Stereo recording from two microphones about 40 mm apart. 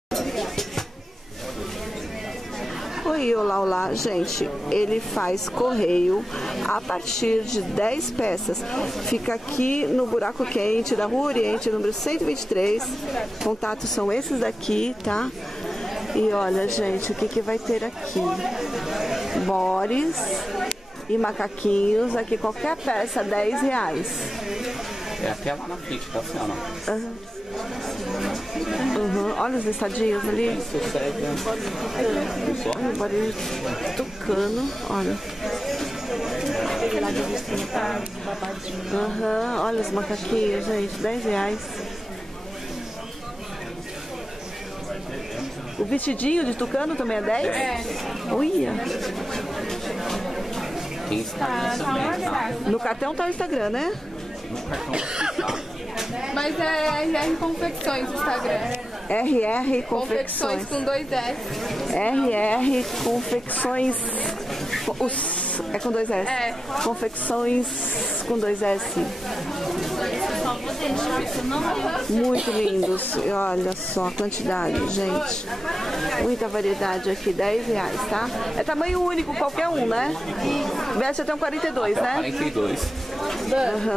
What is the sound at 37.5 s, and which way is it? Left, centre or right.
Speech, centre.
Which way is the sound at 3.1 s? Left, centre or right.
Centre.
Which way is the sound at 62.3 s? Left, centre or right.
Left.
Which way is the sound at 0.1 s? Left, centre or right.
Centre.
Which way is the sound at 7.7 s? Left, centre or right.
Left.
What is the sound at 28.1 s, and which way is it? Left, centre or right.
Speech, centre.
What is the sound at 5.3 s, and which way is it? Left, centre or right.
Speech, centre.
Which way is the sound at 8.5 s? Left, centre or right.
Centre.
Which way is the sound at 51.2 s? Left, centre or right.
Centre.